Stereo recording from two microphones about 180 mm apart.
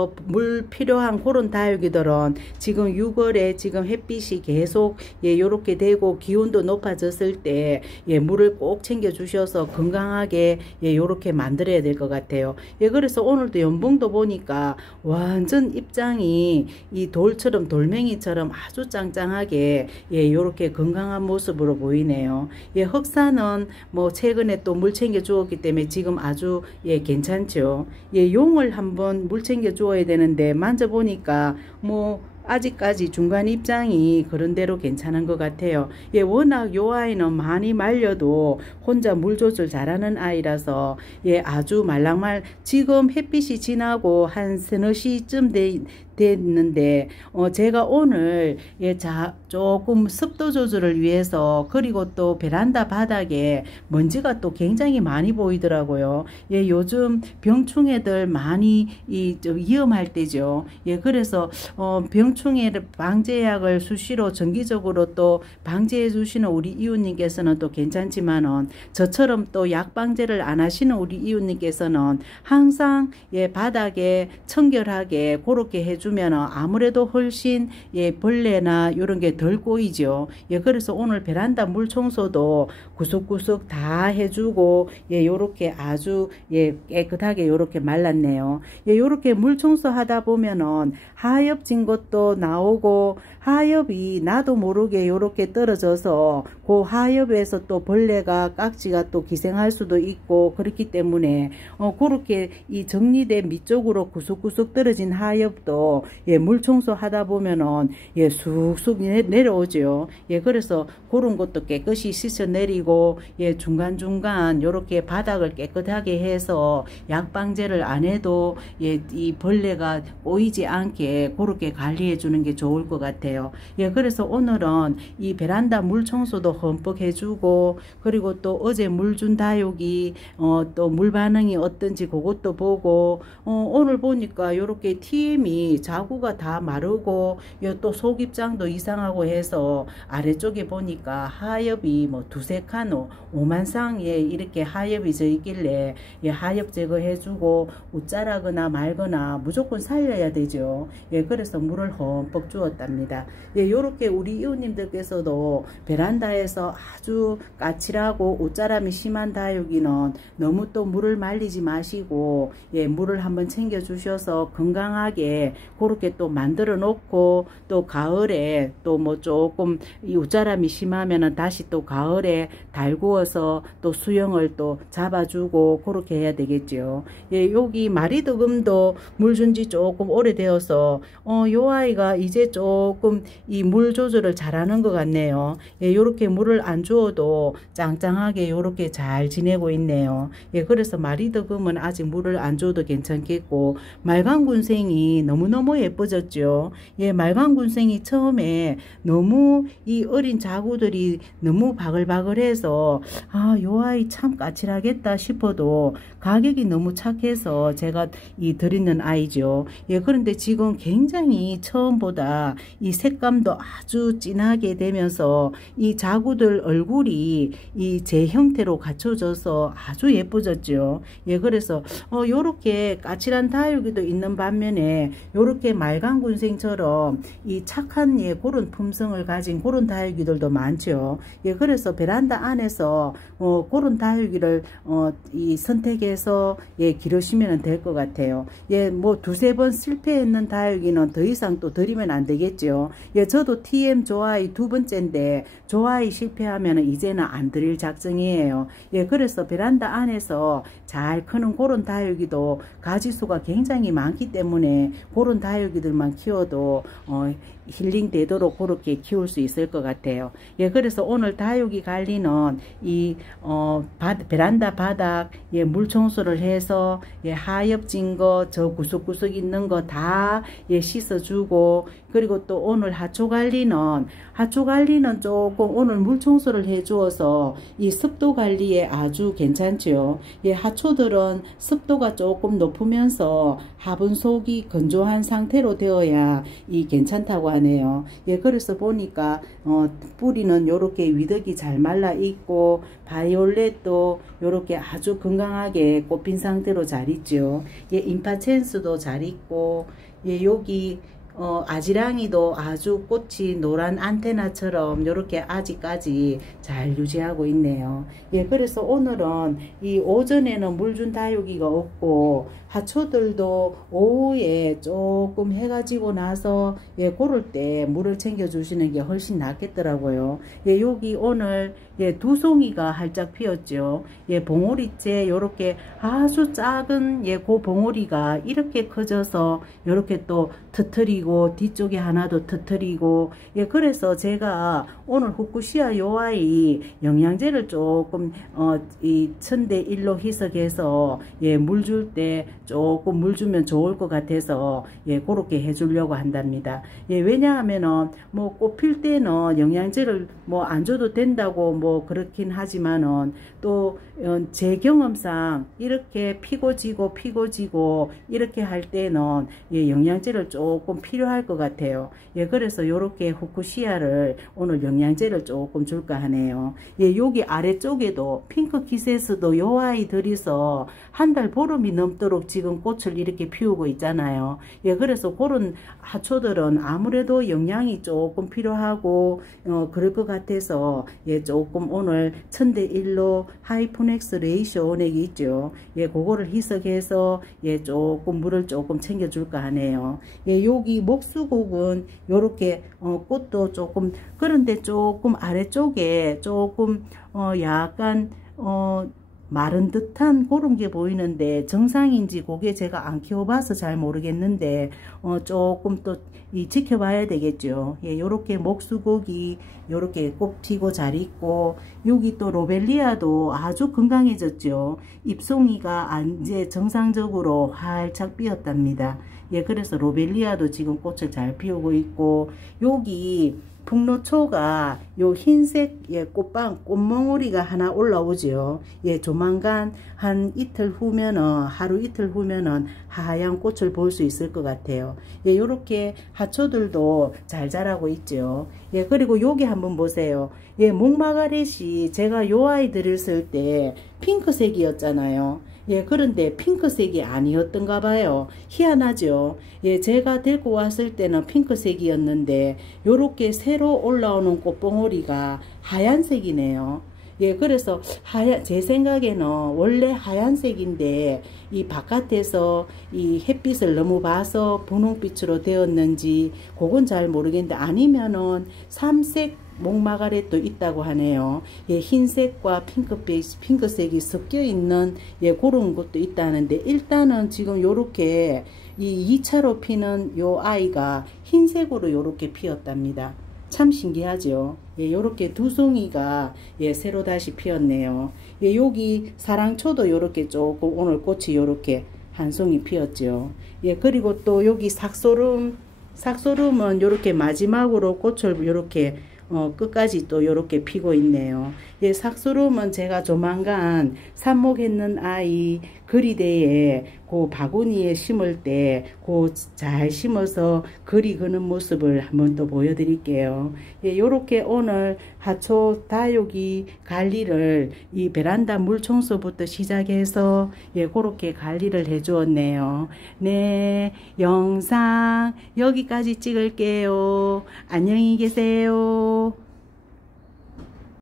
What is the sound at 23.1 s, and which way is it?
Speech, centre (ahead or behind).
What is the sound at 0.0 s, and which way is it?
Speech, centre (ahead or behind).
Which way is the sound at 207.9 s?
10° left (ahead or behind).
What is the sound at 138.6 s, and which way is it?
Speech, centre (ahead or behind).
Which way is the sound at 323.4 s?
10° left (ahead or behind).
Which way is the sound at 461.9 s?
30° left (ahead or behind).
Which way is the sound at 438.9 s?
15° left (ahead or behind).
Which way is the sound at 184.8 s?
Centre (ahead or behind).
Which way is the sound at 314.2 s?
20° left (ahead or behind).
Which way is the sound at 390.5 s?
25° left (ahead or behind).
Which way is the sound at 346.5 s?
10° left (ahead or behind).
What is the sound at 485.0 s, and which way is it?
Speech, 25° left (ahead or behind).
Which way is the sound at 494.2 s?
5° left (ahead or behind).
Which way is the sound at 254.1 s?
15° left (ahead or behind).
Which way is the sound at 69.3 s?
5° left (ahead or behind).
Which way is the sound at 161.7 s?
15° left (ahead or behind).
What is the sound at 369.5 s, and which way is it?
Speech, 10° left (ahead or behind).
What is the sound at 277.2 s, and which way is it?
A woman's voice, 25° right (ahead or behind).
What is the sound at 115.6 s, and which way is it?
A woman's voice, 5° left (ahead or behind).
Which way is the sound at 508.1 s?
10° right (ahead or behind).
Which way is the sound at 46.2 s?
Centre (ahead or behind).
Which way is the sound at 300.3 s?
Centre (ahead or behind).